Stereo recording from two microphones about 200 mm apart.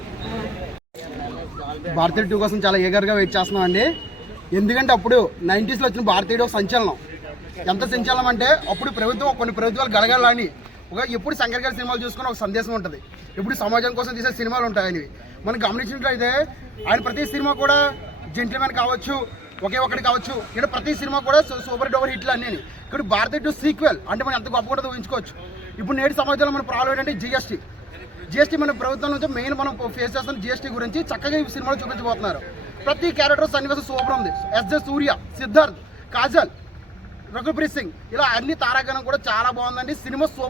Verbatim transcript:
భారతీయుడు టూ కోసం చాలా ఈగర్గా వెయిట్ చేస్తున్నాం అండి. ఎందుకంటే అప్పుడు నైంటీస్లో వచ్చిన భారతీయుడు ఒక సంచలనం. ఎంత సంచలనం అంటే అప్పుడు ప్రభుత్వం కొన్ని ప్రభుత్వాలు గలగలని ఒక ఎప్పుడు శంకర్ గారి సినిమాలు చూసుకుని ఒక సందేశం ఉంటుంది. ఎప్పుడు సమాజం కోసం తీసే సినిమాలు ఉంటాయి ఆయనవి. మనం గమనించినట్లయితే ఆయన ప్రతి సినిమా కూడా జెంటిల్మెన్ కావచ్చు, ఒకే ఒకటి కావచ్చు, ఇక్కడ ప్రతి సినిమా కూడా సూపర్ డూపర్ హిట్లు అన్నీ. ఇక్కడ భారతీయుడు సీక్వెల్ అంటే మనం ఎంత గొప్ప కూడా ఊహించుకోవచ్చు. ఇప్పుడు నేటి సమాజంలో మన ప్రాబ్లం ఏంటంటే జిఎస్టీ జిఎస్టీ మన ప్రభుత్వం నుంచి మెయిన్ మనం ఫేస్ చేస్తున్న జిఎస్టీ గురించి చక్కగా ఈ సినిమాలు చూపించబోతున్నారు. ప్రతి క్యారెక్టర్ సన్నివేశం సూపర్ ఉంది. ఎస్జే సూర్య, సిద్ధార్థ్, కాజల్, రఘుప్రీత్ సింగ్ ఇలా అన్ని తారాగణం కూడా చాలా బాగుందండి. Cinema super.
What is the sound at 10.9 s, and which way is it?
A man's voice, 5° left (ahead or behind).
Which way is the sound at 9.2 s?
25° left (ahead or behind).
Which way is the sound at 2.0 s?
10° left (ahead or behind).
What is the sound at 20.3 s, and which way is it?
A man's voice, 5° left (ahead or behind).